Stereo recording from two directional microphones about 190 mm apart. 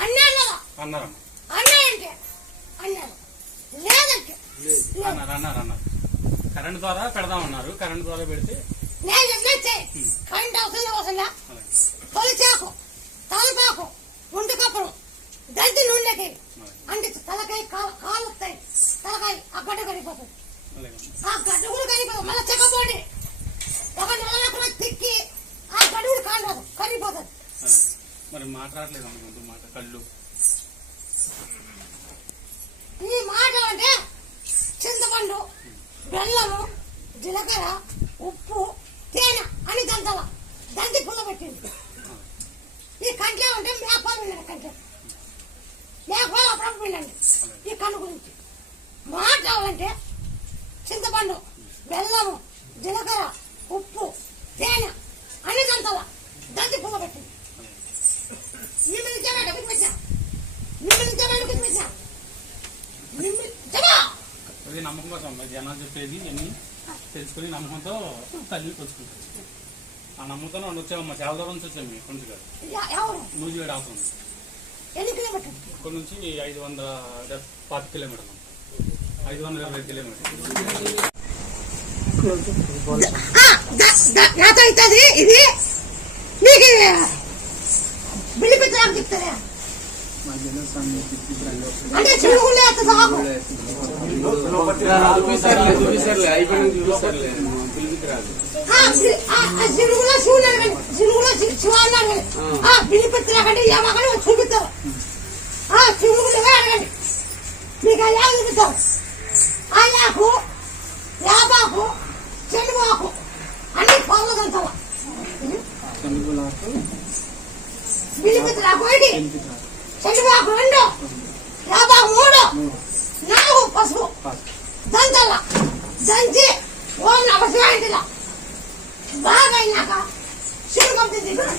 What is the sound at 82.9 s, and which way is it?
Speech, 60° left (ahead or behind).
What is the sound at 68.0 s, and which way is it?
Speech, 5° right (ahead or behind).